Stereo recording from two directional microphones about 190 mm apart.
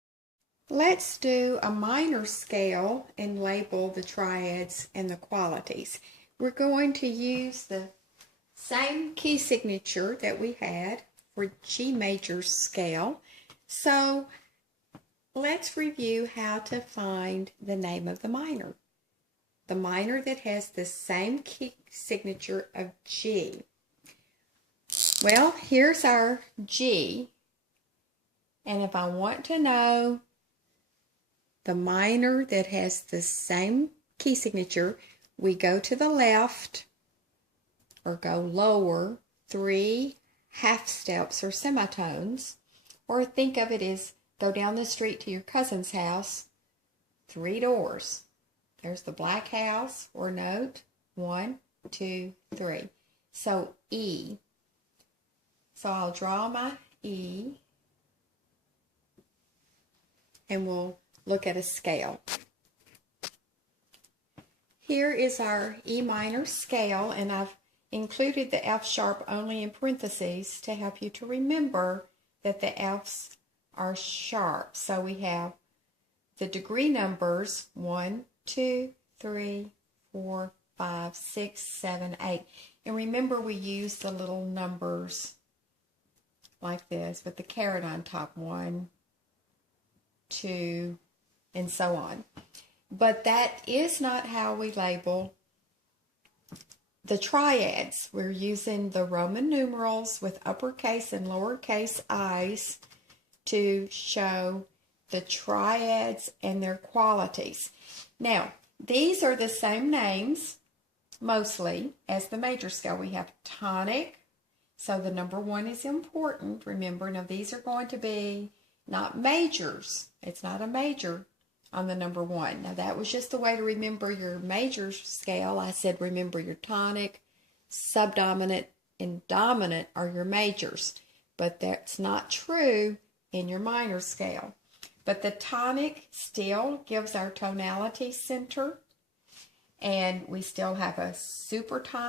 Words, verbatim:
Let's do a minor scale and label the triads and the qualities. We're going to use the same key signature that we had for G major scale. So let's review how to find the name of the minor. The minor that has the same key signature of G. Well, here's our G. And if I want to know the minor that has the same key signature, we go to the left or go lower three half steps or semitones, or think of it as go down the street to your cousin's house, three doors. There's the black house or note, one, two, three. So E. So I'll draw my E and we'll look at a scale. Here is our E minor scale, and I've included the F sharp only in parentheses to help you to remember that the F's are sharp. So we have the degree numbers one, two, three, four, five, six, seven, eight. And remember, we use the little numbers like this with the caret on top, one, two, and so on. But that is not how we label the triads. We're using the Roman numerals with uppercase and lowercase i's to show the triads and their qualities. Now, these are the same names, mostly, as the major scale. We have tonic, so the number one is important. Remember, now these are going to be not majors. It's not a major on the number one. Now that was just the way to remember your major scale. I said remember your tonic, subdominant, and dominant are your majors. But that's not true in your minor scale. But the tonic still gives our tonality center. And we still have a supertonic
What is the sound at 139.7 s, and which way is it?
Speech, 30° right (ahead or behind).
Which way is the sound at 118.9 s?
40° right (ahead or behind).